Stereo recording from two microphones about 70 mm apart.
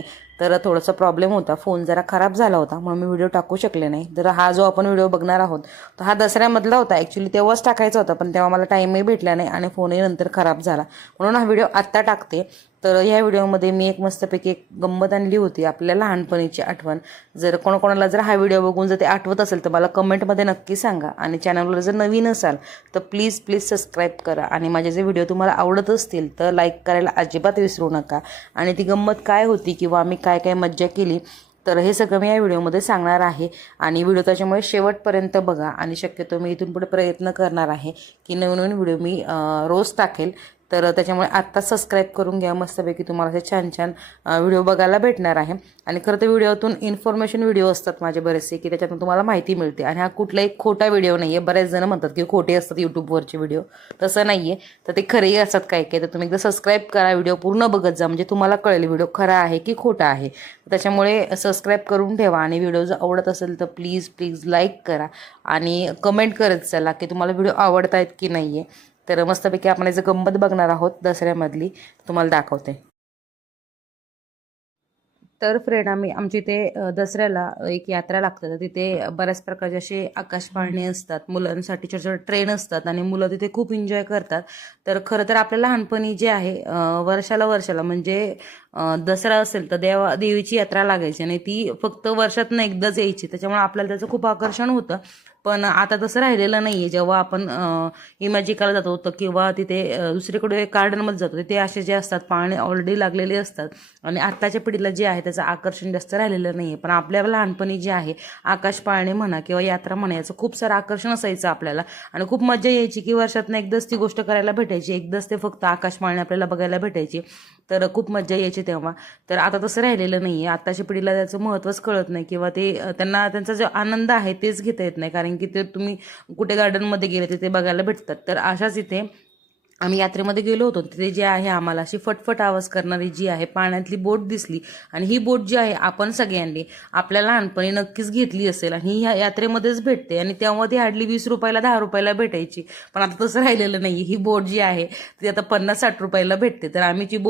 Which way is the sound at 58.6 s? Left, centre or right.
Right.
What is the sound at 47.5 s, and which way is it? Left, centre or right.
Speech, right.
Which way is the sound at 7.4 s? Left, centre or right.
Right.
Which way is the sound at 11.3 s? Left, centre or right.
Right.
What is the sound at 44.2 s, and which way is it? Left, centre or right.
Speech, right.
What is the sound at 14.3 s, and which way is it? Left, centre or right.
Speech, right.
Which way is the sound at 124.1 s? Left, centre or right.
Right.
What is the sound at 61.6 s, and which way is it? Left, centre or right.
A woman's voice, right.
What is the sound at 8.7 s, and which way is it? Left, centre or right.
A woman's voice, right.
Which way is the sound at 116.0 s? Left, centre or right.
Right.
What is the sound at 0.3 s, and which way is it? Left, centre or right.
Speech, right.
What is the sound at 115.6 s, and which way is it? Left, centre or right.
A woman's voice, right.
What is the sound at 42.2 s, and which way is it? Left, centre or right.
Speech, right.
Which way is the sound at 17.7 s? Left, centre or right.
Right.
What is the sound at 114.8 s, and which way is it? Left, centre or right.
Speech, right.